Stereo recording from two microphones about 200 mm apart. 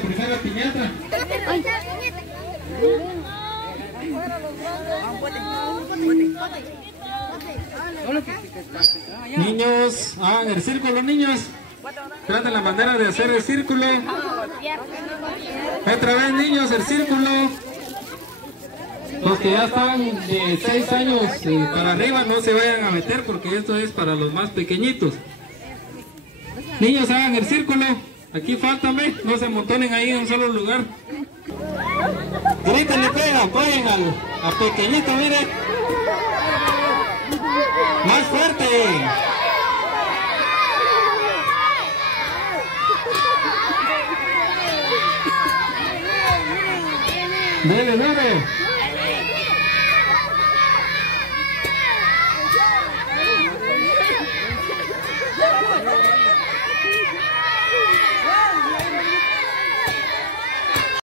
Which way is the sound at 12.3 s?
60° right (ahead or behind).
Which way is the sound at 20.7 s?
45° right (ahead or behind).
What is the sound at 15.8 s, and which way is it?
A man's voice, 60° right (ahead or behind).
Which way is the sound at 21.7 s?
65° right (ahead or behind).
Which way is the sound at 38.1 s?
40° right (ahead or behind).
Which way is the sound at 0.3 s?
55° left (ahead or behind).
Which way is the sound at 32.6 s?
35° right (ahead or behind).